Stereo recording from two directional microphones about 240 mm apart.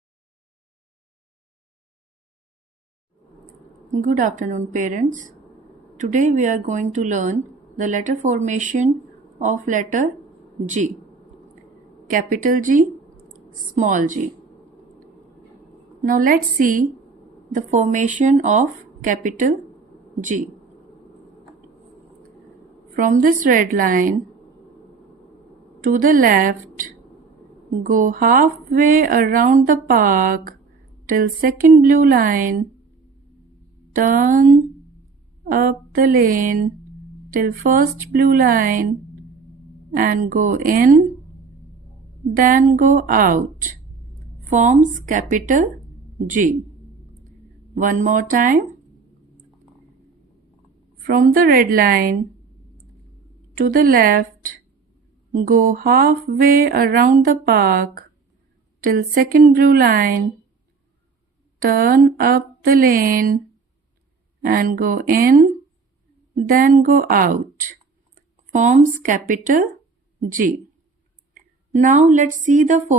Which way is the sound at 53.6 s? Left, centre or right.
Right.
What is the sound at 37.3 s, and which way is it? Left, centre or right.
Speech, right.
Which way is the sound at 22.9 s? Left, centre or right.
Right.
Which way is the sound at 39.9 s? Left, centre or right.
Right.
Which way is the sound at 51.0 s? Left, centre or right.
Right.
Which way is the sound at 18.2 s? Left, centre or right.
Right.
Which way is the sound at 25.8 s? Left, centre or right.
Right.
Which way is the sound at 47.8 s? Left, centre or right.
Right.